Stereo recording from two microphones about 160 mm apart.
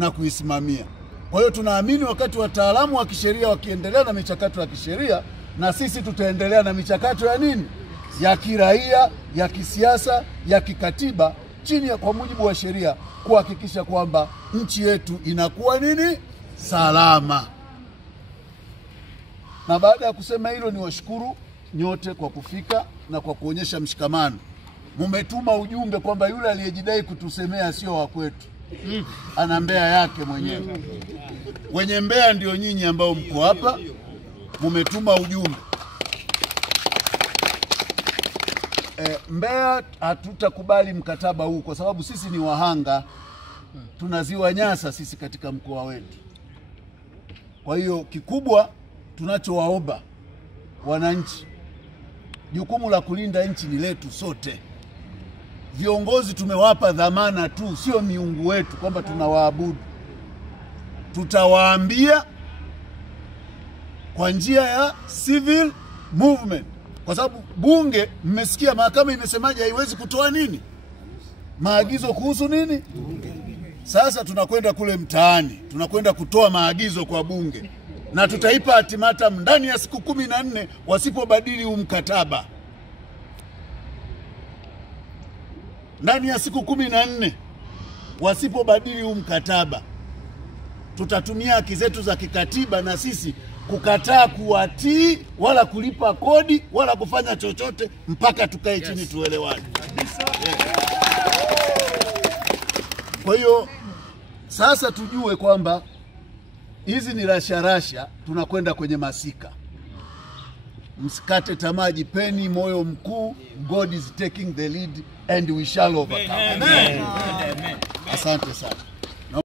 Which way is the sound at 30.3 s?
10° right (ahead or behind).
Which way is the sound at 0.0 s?
40° right (ahead or behind).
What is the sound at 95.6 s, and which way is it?
Speech, 35° right (ahead or behind).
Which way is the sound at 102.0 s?
80° right.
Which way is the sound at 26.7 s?
30° right (ahead or behind).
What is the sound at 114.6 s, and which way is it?
Speech, 35° right (ahead or behind).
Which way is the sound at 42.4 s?
35° right (ahead or behind).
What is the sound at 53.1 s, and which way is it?
A man's voice, 35° right (ahead or behind).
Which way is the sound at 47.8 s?
40° right (ahead or behind).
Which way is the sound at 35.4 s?
65° right (ahead or behind).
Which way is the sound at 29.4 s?
25° right (ahead or behind).